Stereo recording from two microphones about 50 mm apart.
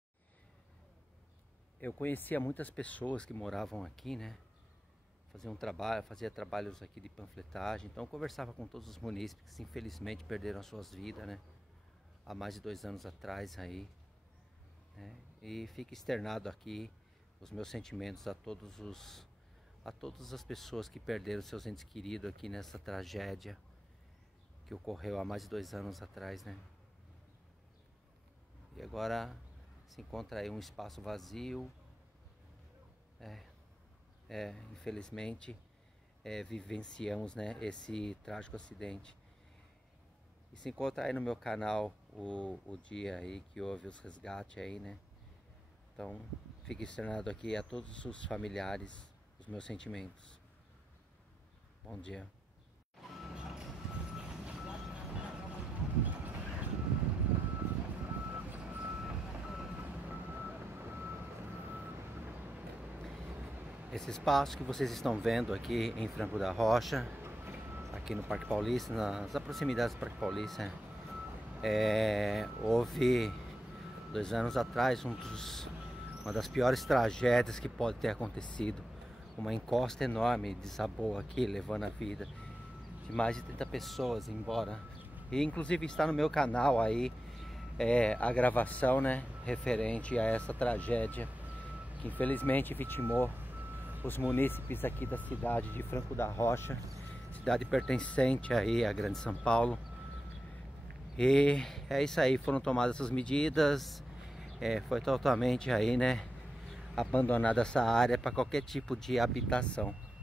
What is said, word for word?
Eu conhecia muitas pessoas que moravam aqui, né? Faziam trabalho, fazia trabalhos aqui de panfletagem, então eu conversava com todos os munícipes que infelizmente perderam as suas vidas, né? Há mais de dois anos atrás aí, né? E fica externado aqui os meus sentimentos a todos os a todas as pessoas que perderam seus entes queridos aqui nessa tragédia que ocorreu há mais de dois anos atrás, né? E agora se encontra aí um espaço vazio. É, é, infelizmente é, vivenciamos, né, esse trágico acidente. E se encontra aí no meu canal o, o dia aí que houve os resgates aí, né? Então fica externado aqui a todos os familiares os meus sentimentos. Bom dia. Esse espaço que vocês estão vendo aqui em Franco da Rocha, aqui no Parque Paulista, nas proximidades do Parque Paulista, é, houve dois anos atrás um dos, uma das piores tragédias que pode ter acontecido. Uma encosta enorme desabou aqui, levando a vida de mais de trinta pessoas embora. E inclusive está no meu canal aí é, a gravação, né, referente a essa tragédia que infelizmente vitimou os munícipes aqui da cidade de Franco da Rocha, cidade pertencente aí à Grande São Paulo. E é isso aí, foram tomadas essas medidas, é, foi totalmente aí, né, abandonada essa área para qualquer tipo de habitação.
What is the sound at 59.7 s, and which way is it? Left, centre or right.
Vehicle, right.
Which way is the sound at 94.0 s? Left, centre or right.
Left.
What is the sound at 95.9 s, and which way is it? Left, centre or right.
Speech, left.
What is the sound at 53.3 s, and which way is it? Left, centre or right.
Vehicle, centre.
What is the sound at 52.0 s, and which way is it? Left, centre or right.
Speech, left.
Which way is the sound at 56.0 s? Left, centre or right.
Right.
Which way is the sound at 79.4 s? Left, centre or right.
Centre.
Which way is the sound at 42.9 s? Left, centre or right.
Centre.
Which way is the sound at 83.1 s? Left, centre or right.
Centre.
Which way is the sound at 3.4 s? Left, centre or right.
Centre.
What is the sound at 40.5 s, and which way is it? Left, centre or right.
Speech, centre.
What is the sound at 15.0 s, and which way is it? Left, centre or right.
Speech, centre.